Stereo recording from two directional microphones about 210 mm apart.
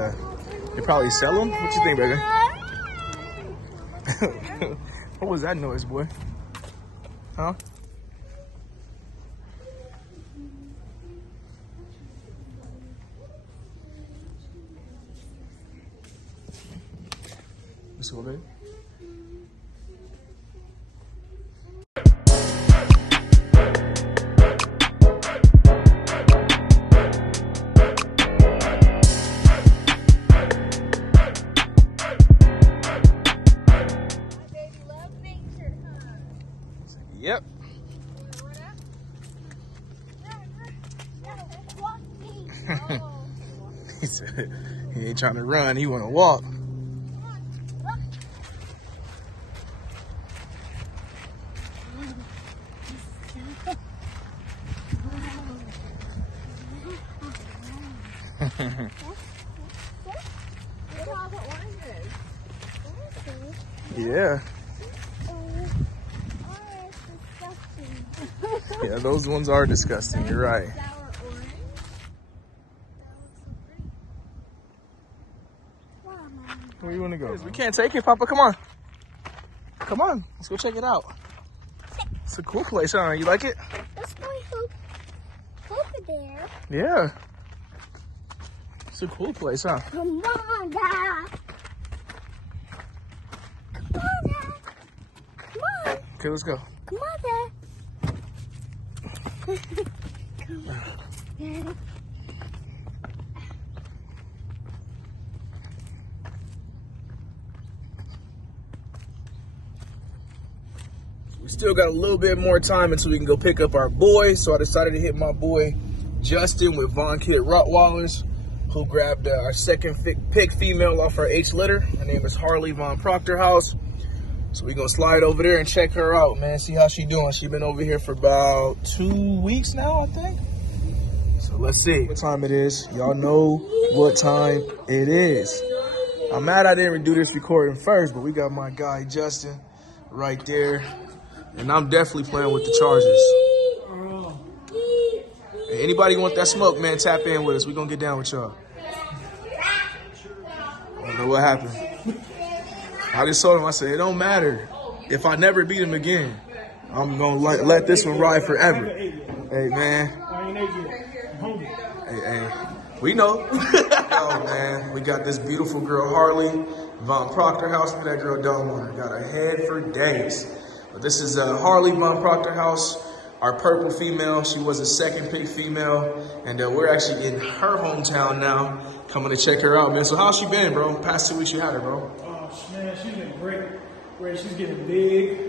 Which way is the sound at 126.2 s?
25° left (ahead or behind).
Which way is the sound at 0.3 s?
Centre (ahead or behind).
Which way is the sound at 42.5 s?
15° right (ahead or behind).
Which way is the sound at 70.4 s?
15° right (ahead or behind).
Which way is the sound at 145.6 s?
20° right (ahead or behind).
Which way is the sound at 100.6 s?
25° right (ahead or behind).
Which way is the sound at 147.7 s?
20° right (ahead or behind).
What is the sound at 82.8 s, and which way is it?
Speech, centre (ahead or behind).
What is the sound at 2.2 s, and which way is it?
Cat, centre (ahead or behind).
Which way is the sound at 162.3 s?
20° right (ahead or behind).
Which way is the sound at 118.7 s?
15° left (ahead or behind).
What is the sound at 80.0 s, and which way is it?
Speech, 15° right (ahead or behind).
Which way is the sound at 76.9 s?
5° right (ahead or behind).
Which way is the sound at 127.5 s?
10° left (ahead or behind).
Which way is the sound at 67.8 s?
Centre (ahead or behind).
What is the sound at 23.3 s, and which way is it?
Music, centre (ahead or behind).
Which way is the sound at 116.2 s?
20° left (ahead or behind).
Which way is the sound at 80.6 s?
30° right (ahead or behind).